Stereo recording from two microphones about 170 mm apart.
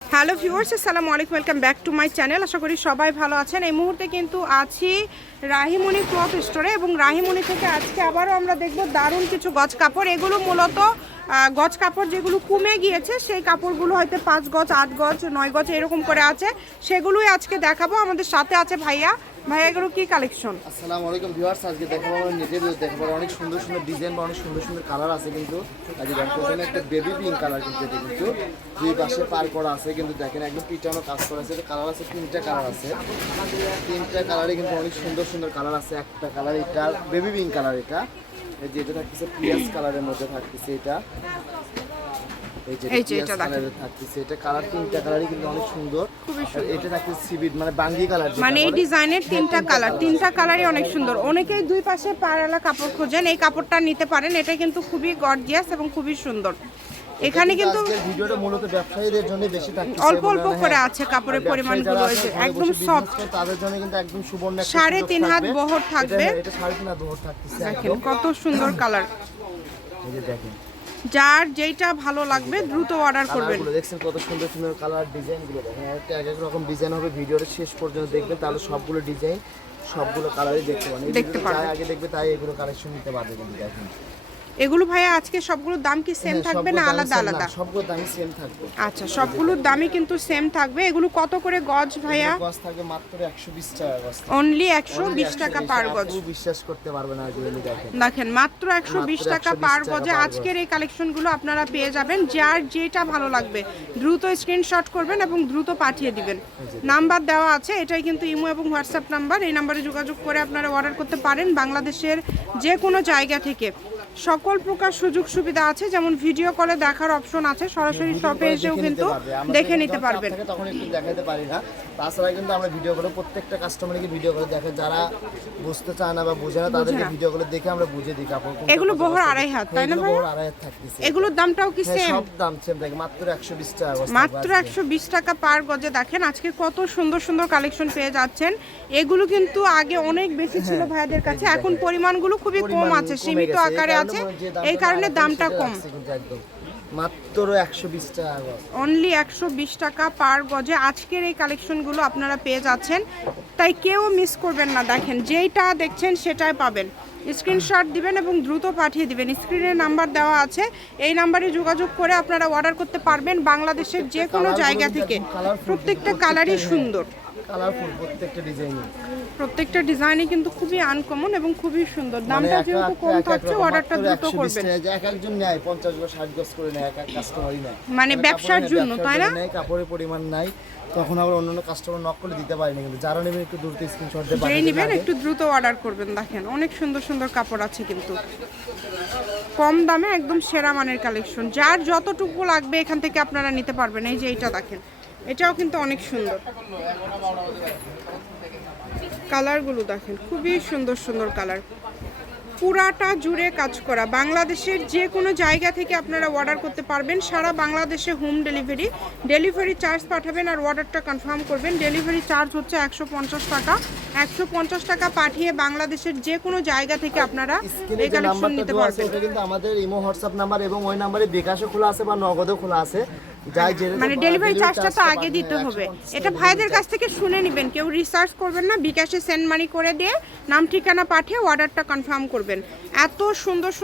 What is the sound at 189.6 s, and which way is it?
A woman's voice, 5° right (ahead or behind).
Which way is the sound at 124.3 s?
30° left (ahead or behind).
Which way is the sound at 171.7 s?
10° right (ahead or behind).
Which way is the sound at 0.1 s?
5° right (ahead or behind).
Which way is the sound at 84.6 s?
Centre (ahead or behind).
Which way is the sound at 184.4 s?
Centre (ahead or behind).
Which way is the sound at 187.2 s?
Centre (ahead or behind).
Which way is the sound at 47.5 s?
15° right (ahead or behind).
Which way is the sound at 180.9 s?
45° left (ahead or behind).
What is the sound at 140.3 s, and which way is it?
Speech, 15° right (ahead or behind).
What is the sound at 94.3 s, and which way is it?
Speech, centre (ahead or behind).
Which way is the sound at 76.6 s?
15° right (ahead or behind).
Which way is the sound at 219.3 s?
35° right (ahead or behind).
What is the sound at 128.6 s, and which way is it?
Speech, 10° right (ahead or behind).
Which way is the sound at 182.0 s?
15° left (ahead or behind).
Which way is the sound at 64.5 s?
Centre (ahead or behind).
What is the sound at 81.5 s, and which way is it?
Speech, 15° right (ahead or behind).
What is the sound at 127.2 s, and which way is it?
Speech, 25° left (ahead or behind).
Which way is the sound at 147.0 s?
Centre (ahead or behind).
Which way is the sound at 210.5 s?
5° right (ahead or behind).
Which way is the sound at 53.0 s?
Centre (ahead or behind).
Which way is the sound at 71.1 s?
Centre (ahead or behind).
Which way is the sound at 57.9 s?
15° right (ahead or behind).